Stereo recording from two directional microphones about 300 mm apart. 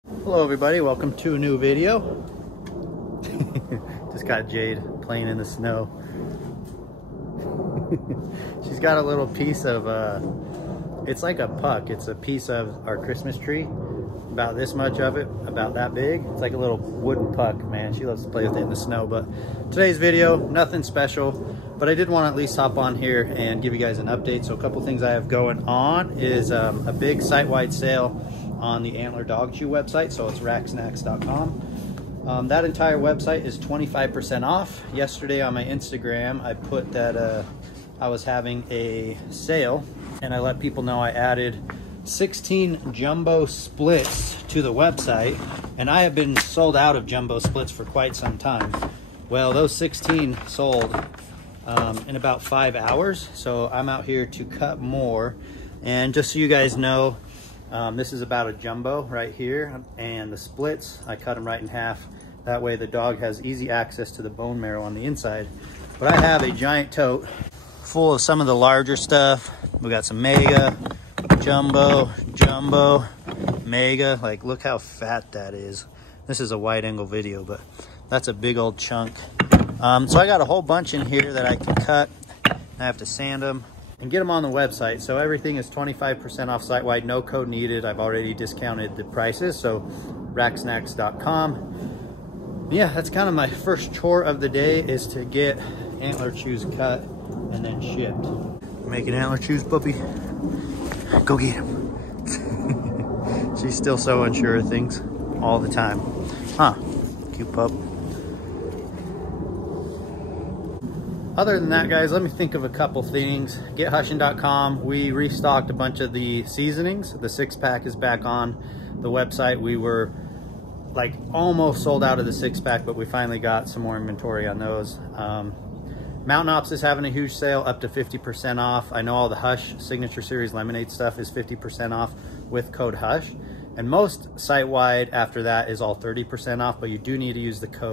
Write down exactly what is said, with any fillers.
Hello everybody, welcome to a new video. Just got Jade playing in the snow. She's got a little piece of, uh, it's like a puck. It's a piece of our Christmas tree. About this much of it, about that big. It's like a little wooden puck, man. She loves to play with it in the snow. But today's video, nothing special. But I did want to at least hop on here and give you guys an update. So a couple things I have going on is um, a big site-wide sale on the Antler Dog Chew website. So it's rack snacks dot com. Um, that entire website is twenty-five percent off. Yesterday on my Instagram, I put that uh, I was having a sale, and I let people know I added sixteen jumbo splits to the website, and I have been sold out of jumbo splits for quite some time. Well, those sixteen sold um, in about five hours, so I'm out here to cut more. And just so you guys know, um, this is about a jumbo right here, and the splits, I cut them right in half. That way the dog has easy access to the bone marrow on the inside. But I have a giant tote full of some of the larger stuff. We got some mega, jumbo, jumbo, mega. Like, look how fat that is. This is a wide angle video, but that's a big old chunk. Um, so I got a whole bunch in here that I can cut. I have to sand them and get them on the website. So everything is twenty-five percent off site-wide, no code needed. I've already discounted the prices, so rack snacks dot com. Yeah, that's kind of my first chore of the day, is to get Antler Chews cut and then shipped. Making Antler Chews, puppy. Go get him. She's still so unsure of things all the time. Huh, cute pup. Other than that, guys, let me think of a couple things. get hushin dot com, we restocked a bunch of the seasonings. The six pack is back on the website. We were like almost sold out of the six pack, but we finally got some more inventory on those. Um, Mountain Ops is having a huge sale, up to fifty percent off. I know all the Hush Signature Series lemonade stuff is fifty percent off with code HUSH. And most site-wide after that is all thirty percent off, but you do need to use the code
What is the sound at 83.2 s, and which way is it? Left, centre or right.
Speech, centre.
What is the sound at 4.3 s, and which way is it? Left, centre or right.
Speech, centre.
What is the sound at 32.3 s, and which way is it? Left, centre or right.
Speech, centre.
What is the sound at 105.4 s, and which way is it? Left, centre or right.
Speech, centre.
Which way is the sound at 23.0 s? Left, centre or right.
Centre.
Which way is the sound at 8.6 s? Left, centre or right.
Centre.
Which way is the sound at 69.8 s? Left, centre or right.
Centre.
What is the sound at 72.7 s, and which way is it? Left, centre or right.
Speech, centre.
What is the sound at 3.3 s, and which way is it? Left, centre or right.
Vehicle, centre.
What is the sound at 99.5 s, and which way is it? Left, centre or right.
Speech, centre.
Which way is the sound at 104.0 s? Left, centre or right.
Centre.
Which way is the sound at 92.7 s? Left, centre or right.
Centre.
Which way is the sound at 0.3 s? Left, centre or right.
Centre.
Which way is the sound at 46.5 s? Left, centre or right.
Left.